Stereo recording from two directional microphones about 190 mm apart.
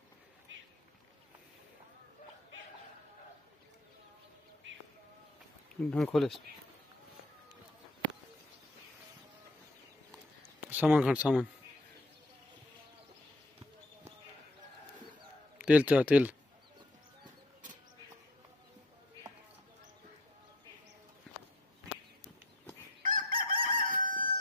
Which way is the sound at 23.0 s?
45° right (ahead or behind).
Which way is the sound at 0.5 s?
85° right.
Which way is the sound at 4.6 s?
80° right.